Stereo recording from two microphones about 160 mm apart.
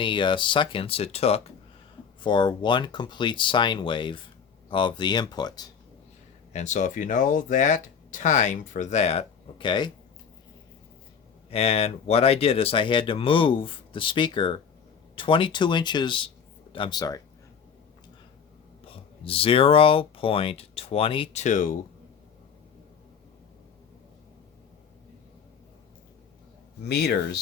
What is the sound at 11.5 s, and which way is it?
Speech, 40° left (ahead or behind).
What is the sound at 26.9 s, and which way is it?
Speech, 90° left.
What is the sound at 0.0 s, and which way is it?
Speech, 30° left (ahead or behind).